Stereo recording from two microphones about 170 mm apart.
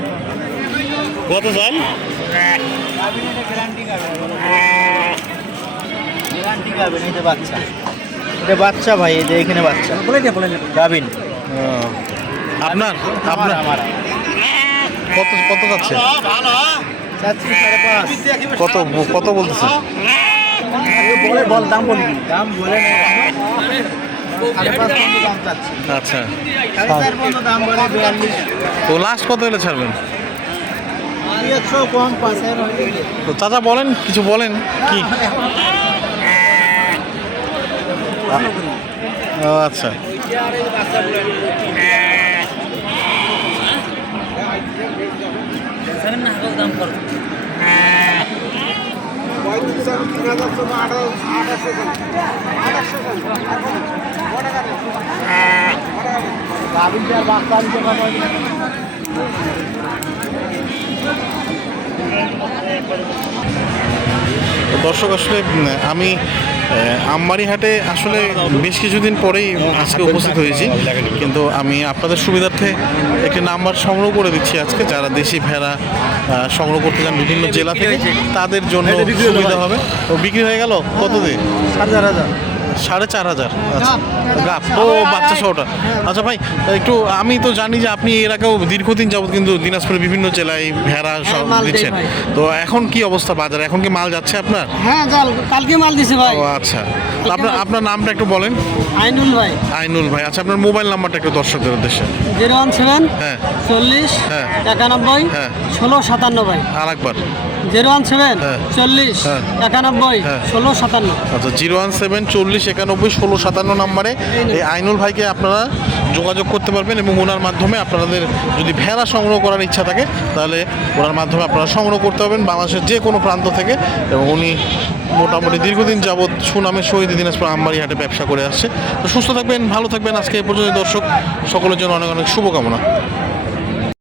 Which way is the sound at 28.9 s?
10° left (ahead or behind).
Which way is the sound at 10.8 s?
10° left (ahead or behind).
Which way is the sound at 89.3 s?
5° left (ahead or behind).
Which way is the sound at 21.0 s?
55° left (ahead or behind).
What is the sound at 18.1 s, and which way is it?
Speech, 35° left (ahead or behind).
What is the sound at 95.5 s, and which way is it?
A man's voice, 35° left (ahead or behind).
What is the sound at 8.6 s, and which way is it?
Speech, centre (ahead or behind).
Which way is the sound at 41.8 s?
70° left (ahead or behind).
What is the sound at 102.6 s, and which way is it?
A man's voice, 35° left (ahead or behind).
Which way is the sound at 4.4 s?
45° left (ahead or behind).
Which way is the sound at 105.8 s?
30° left (ahead or behind).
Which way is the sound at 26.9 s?
25° left (ahead or behind).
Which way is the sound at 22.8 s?
65° left (ahead or behind).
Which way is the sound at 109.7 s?
30° left (ahead or behind).